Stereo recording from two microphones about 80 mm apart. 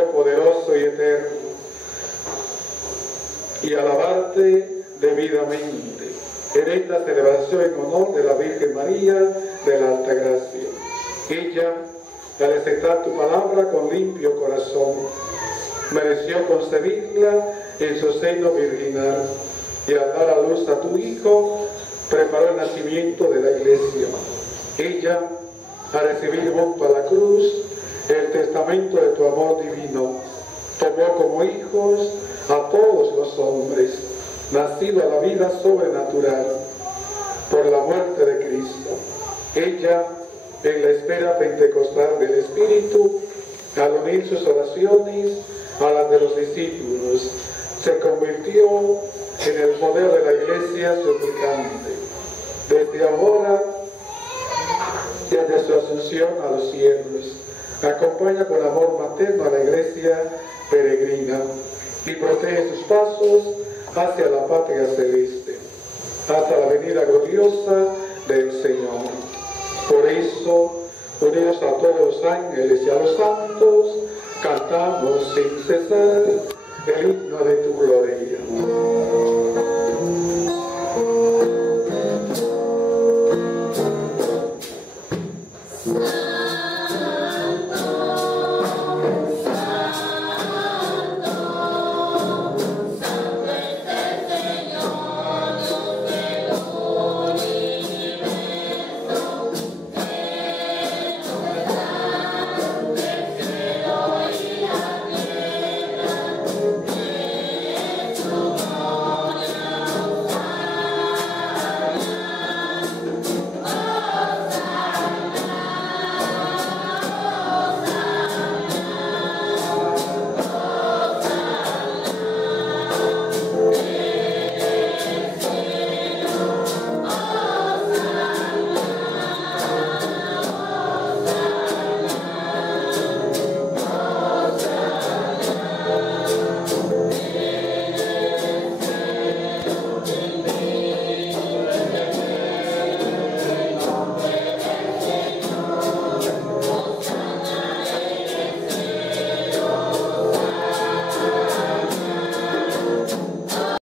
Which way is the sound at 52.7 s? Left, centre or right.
Centre.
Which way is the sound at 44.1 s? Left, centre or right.
Right.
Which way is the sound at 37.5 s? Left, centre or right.
Centre.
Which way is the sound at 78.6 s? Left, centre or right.
Right.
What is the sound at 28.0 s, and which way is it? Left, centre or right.
A man's voice, centre.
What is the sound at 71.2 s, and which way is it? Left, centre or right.
A man's voice, centre.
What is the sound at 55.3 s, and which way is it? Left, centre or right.
A man's voice, centre.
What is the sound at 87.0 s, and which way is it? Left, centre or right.
Music, centre.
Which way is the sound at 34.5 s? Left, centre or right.
Centre.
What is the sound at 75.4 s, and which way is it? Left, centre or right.
A man's voice, centre.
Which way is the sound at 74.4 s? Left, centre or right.
Centre.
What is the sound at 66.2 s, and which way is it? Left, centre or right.
A man's voice, centre.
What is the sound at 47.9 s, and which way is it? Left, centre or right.
A man's voice, centre.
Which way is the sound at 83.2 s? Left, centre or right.
Centre.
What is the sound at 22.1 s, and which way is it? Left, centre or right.
A man's voice, centre.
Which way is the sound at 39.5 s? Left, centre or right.
Right.